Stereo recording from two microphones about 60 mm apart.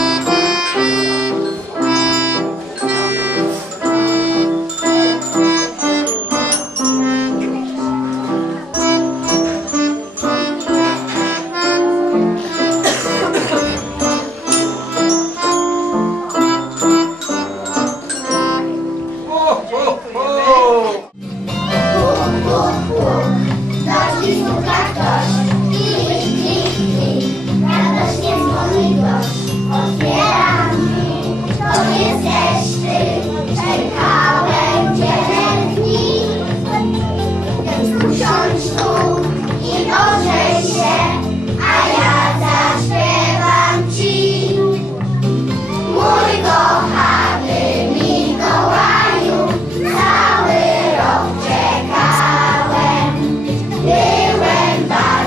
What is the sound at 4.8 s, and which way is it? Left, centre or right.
Music, right.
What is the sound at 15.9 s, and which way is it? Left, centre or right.
Music, centre.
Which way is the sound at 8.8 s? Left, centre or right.
Right.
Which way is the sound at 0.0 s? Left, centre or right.
Centre.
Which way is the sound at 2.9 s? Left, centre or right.
Right.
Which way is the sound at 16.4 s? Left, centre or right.
Right.